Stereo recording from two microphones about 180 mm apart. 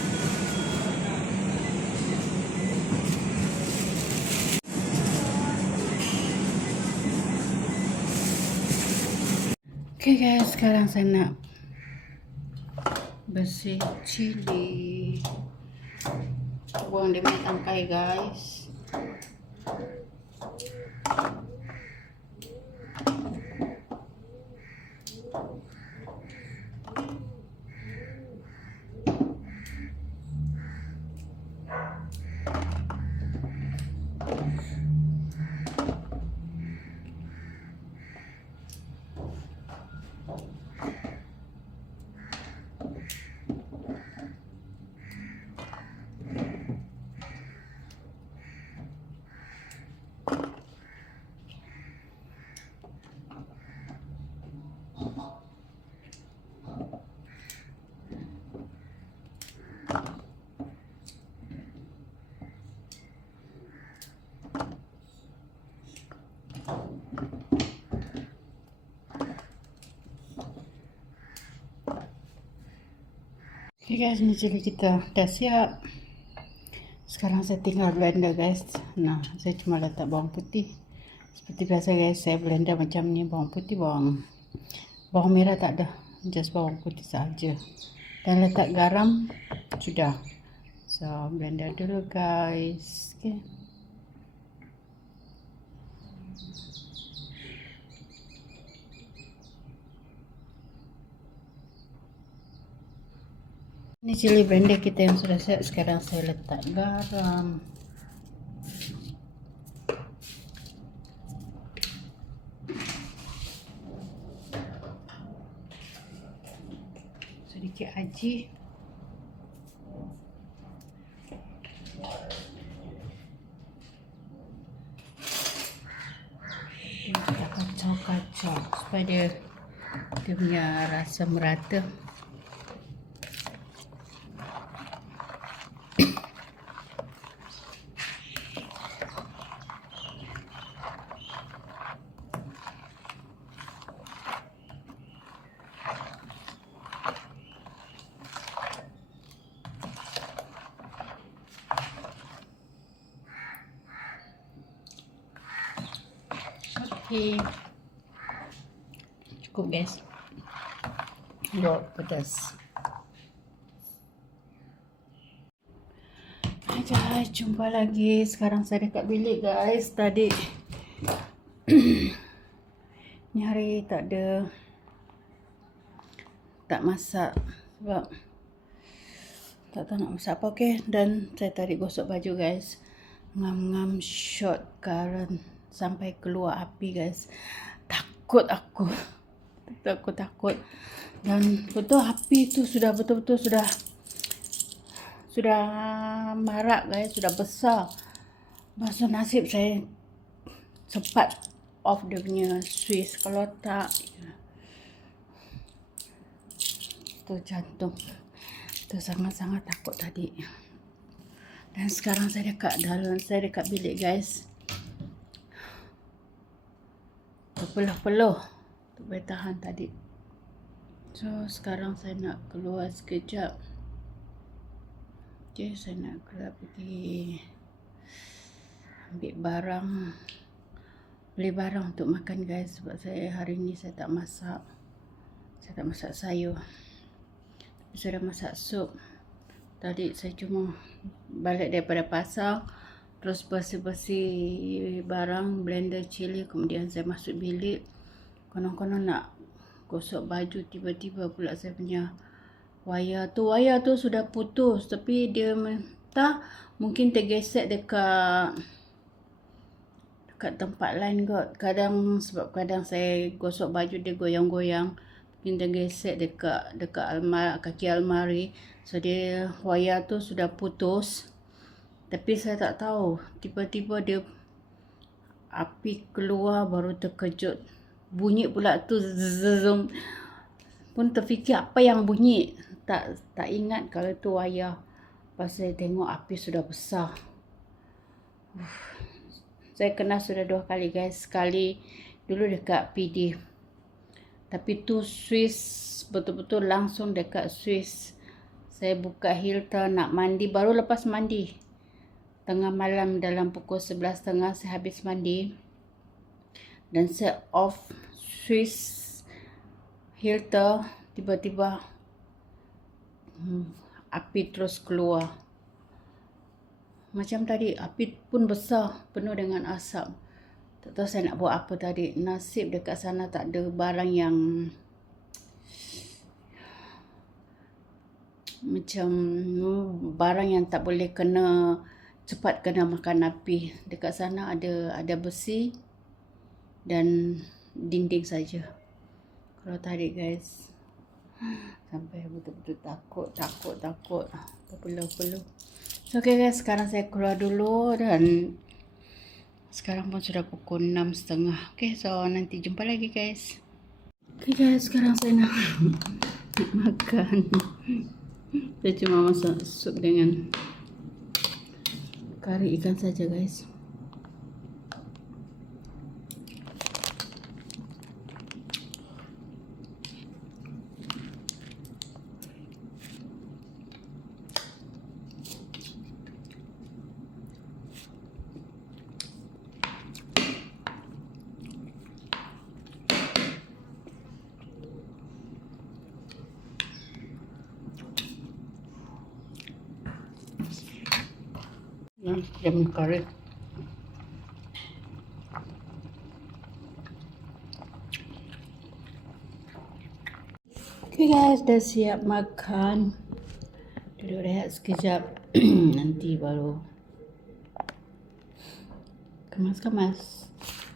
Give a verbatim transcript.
Oke okay guys, sekarang saya nak bersih cili, buang dia punya tangkai guys. Oke okay guys, ini cili kita udah siap. Sekarang saya tinggal blender guys. Nah, saya cuma letak bawang putih. Seperti biasa guys, saya blender macam ni, bawang putih, bawang bawang merah tak ada, just bawang putih saja. Dan letak garam sudah. So blender dulu guys. Oke. Okay. Ini cili blender kita yang sudah siap. Sekarang saya letak garam. Sedikit aji. Kita kacau-kacau supaya dia, dia punya rasa merata. Okay. Cukup guys. Loh, pedas. Hai guys, jumpa lagi. Sekarang saya dekat bilik guys. Tadi ni hari tak ada, tak masak sebab tak tahu nak masak apa. Okay, dan saya tadi gosok baju guys. Ngam-ngam short current sampai keluar api guys. Takut aku. Takut takut. Dan betul api itu sudah betul-betul sudah sudah marak guys, sudah besar. Masa nasib saya cepat off dia punya switch, kalau tak tu jantung. Tu sangat-sangat takut tadi. Dan sekarang saya dekat dalam, saya dekat bilik guys. Terpeluh-peluh tak boleh tahan tadi. So sekarang saya nak keluar sekejap. Okay, saya nak keluar pergi ambil barang, beli barang untuk makan guys. Sebab saya hari ni saya tak masak. Saya tak masak sayur. Tapi saya dah masak sup. Tadi saya cuma balik daripada pasar, terus bersih-bersih barang, blender cili, kemudian saya masuk bilik. Konon-konon nak gosok baju, tiba-tiba pula saya punya wayar tu, wayar tu sudah putus, tapi dia entah mungkin tergesek dekat dekat tempat lain kot. Kadang sebab kadang saya gosok baju dia goyang-goyang, mungkin tergesek dekat dekat almari, kaki almari. So dia wayar tu sudah putus. Tapi saya tak tahu, tiba-tiba dia api keluar, baru terkejut. Bunyi pula tu zzz, pun terfikir apa yang bunyi. Tak tak ingat kalau tu wayar. Pas saya tengok api sudah besar. Uf. Saya kena sudah dua kali guys. Sekali dulu dekat P D. Tapi tu Swiss, betul-betul langsung dekat Swiss. Saya buka Hilton nak mandi, baru lepas mandi. Tengah malam dalam pukul sebelas tiga puluh saya habis mandi. Dan saya off Swiss heater, tiba-tiba hmm, api terus keluar. Macam tadi, api pun besar, penuh dengan asap. Tak tahu saya nak buat apa tadi. Nasib dekat sana tak ada barang yang macam barang yang tak boleh kena cepat kena makan api. Dekat sana ada ada besi dan dinding saja. Kalau tadi guys, sampai betul-betul takut, takut, takut, terpeluh-peluh. So okay guys, sekarang saya keluar dulu dan sekarang pun sudah pukul enam tiga puluh. Okay, so nanti jumpa lagi guys. Okay guys, sekarang saya nak makan. Saya cuma masak sup dengan kari ikan saja guys. Hmm, jam kari. Okay guys, dah siap makan. Duduk rehat sekejap. Nanti baru kemas-kemas.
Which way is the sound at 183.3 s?
5° right (ahead or behind).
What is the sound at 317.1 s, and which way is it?
Speech, centre (ahead or behind).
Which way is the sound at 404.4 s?
Centre (ahead or behind).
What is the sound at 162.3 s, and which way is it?
Speech, 5° left (ahead or behind).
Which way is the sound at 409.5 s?
5° left (ahead or behind).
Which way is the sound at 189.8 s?
Centre (ahead or behind).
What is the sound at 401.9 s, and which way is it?
A woman's voice, 20° left (ahead or behind).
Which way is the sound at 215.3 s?
5° left (ahead or behind).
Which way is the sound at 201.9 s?
5° left (ahead or behind).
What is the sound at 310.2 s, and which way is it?
Speech, 5° left (ahead or behind).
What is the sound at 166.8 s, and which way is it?
Speech, centre (ahead or behind).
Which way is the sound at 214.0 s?
Centre (ahead or behind).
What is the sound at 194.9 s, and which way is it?
A woman's voice, 10° left (ahead or behind).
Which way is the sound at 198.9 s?
10° left (ahead or behind).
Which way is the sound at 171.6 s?
Centre (ahead or behind).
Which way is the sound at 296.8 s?
10° left (ahead or behind).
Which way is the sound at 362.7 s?
5° left (ahead or behind).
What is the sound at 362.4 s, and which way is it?
A woman's voice, 20° left (ahead or behind).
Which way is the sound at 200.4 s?
10° left (ahead or behind).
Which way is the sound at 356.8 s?
5° left (ahead or behind).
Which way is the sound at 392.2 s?
5° left (ahead or behind).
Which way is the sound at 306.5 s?
5° left (ahead or behind).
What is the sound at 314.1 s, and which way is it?
Speech, 5° left (ahead or behind).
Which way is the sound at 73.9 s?
25° left (ahead or behind).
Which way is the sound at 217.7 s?
5° left (ahead or behind).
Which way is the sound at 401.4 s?
Centre (ahead or behind).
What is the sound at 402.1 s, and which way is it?
Speech, centre (ahead or behind).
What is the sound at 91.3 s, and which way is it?
Speech, 20° left (ahead or behind).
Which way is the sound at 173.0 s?
10° left (ahead or behind).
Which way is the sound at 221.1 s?
Centre (ahead or behind).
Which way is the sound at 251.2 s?
5° left (ahead or behind).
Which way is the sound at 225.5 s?
Centre (ahead or behind).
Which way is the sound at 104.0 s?
45° left (ahead or behind).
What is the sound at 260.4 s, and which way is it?
Speech, 5° left (ahead or behind).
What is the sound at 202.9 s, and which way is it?
A woman's voice, 10° right (ahead or behind).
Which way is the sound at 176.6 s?
5° right (ahead or behind).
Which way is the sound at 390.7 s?
Centre (ahead or behind).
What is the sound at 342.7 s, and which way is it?
Speech, 10° right (ahead or behind).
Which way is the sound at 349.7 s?
5° left (ahead or behind).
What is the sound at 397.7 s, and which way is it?
Biting, centre (ahead or behind).